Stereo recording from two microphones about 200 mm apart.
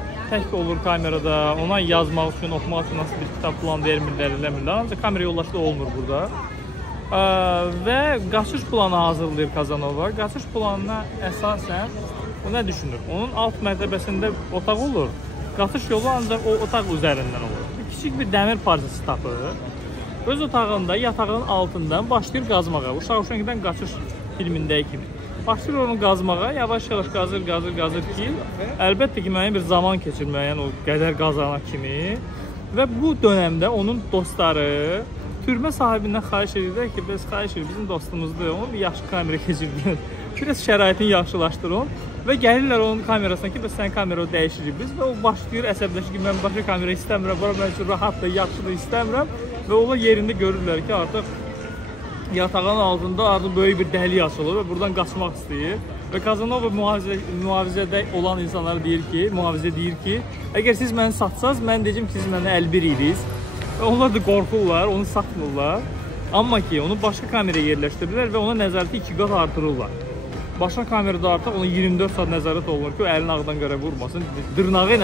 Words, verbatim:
Tək də olur kamerada, ona yazmaq üçün, oxumaq üçün nasıl bir kitab plan vermirlər, eləmirlər. Ancaq kamera yoldaşı da olmur burada. Və qaçış planı hazırlayır Kazanova. Qaçış planına əsasən o nə düşünür? Onun alt mərtəbəsində otaq olur. Qaçış yolu ancaq o otaq üzərindən olur. Kiçik bir dəmir parçası tapır. Öz otağında, yatağının altından başlayır qazmağa. Uşaq uşaqdan qaçış filmindəki kimi. Başlayır onu qazmağa, yavaş-yavaş qazır, qazır, qazır ki, əlbəttə ki, müəyyən bir zaman keçir, müəyyən o qədər qazana kimi. Və bu dönəmdə onun dostları türmə sahibindən xahiş edirlər ki, biz xahiş edir, bizim dostumuzdur, onu bir yaxşı kamera keçirdik, biraz şəraitin yaxşılaşdırın və gəlirlər onun kamerasına ki, biz sənin kamera dəyişirik biz və o başlayır əsəbləşir ki, mən başqa kamera istəmirəm, bura mən üçün rahatdır, yaxşıdır, istəmirəm və onlar yerində görürlər ki, artıq yatağın altında artıq böyük bir dəlik açılır və buradan qaçmaq istəyir. Və Kazanova mühafizə, mühafizədə olan insanlar deyir ki, mühafizə deyir ki, əgər siz məni satsanız, mən deyəcəm ki, siz mənə əlbir idiniz. Və onlar da qorxurlar, onu satmırlar. Amma ki, onu başqa kameraya yerləşdirirlər və ona nəzarəti iki qat artırırlar. Başqa kamerada artıq onu iyirmi dörd saat nəzarət olunur ki, o əlini ağdan görə vurmasın. Dırnağı ilə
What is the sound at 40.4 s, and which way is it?
Speech, 5° left (ahead or behind).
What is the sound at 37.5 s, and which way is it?
Speech, 10° left (ahead or behind).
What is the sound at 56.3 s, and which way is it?
Speech, 10° left (ahead or behind).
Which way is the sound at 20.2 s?
5° left (ahead or behind).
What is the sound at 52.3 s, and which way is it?
Speech, 10° left (ahead or behind).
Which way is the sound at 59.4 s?
15° left (ahead or behind).